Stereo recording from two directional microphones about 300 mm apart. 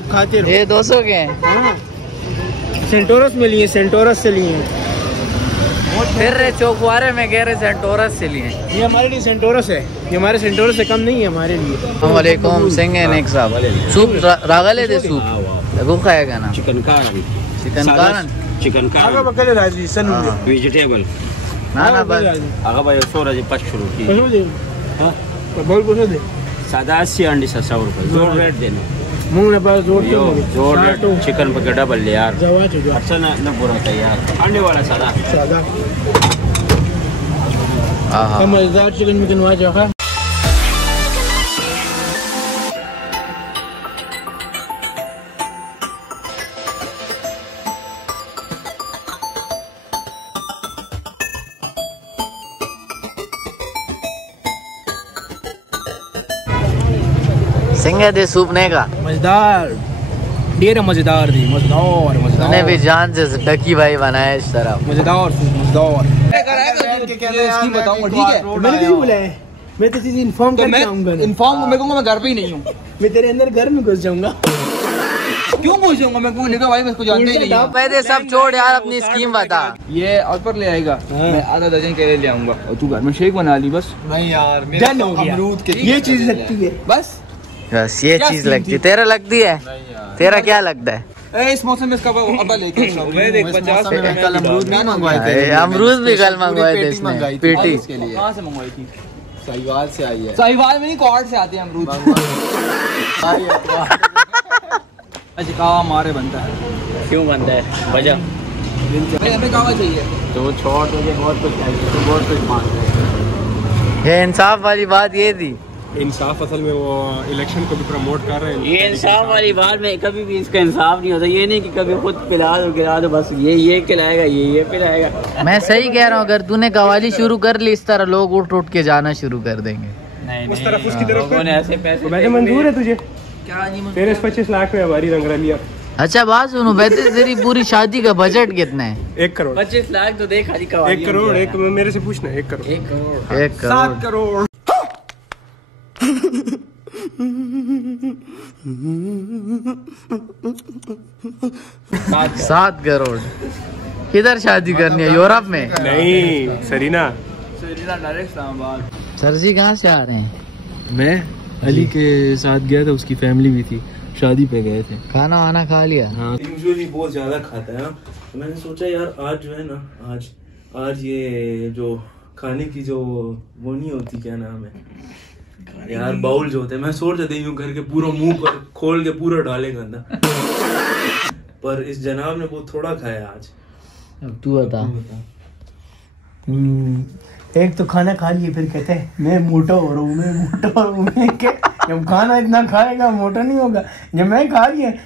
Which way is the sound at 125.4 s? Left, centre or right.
Centre.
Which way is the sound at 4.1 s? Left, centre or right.
Centre.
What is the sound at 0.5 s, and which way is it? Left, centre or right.
Speech, centre.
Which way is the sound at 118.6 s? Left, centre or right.
Right.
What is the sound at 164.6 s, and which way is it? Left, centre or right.
Speech, centre.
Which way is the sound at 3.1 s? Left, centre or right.
Left.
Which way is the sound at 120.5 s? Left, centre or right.
Centre.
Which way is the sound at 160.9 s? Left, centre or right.
Centre.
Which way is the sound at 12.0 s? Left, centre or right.
Centre.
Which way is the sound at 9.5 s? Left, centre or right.
Centre.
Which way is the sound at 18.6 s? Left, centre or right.
Left.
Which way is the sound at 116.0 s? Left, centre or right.
Left.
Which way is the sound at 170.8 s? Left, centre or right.
Centre.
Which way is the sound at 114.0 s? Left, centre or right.
Centre.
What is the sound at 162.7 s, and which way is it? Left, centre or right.
Speech, left.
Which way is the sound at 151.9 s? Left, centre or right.
Centre.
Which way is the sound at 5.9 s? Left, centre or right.
Centre.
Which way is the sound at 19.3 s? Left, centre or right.
Centre.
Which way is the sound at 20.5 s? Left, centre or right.
Left.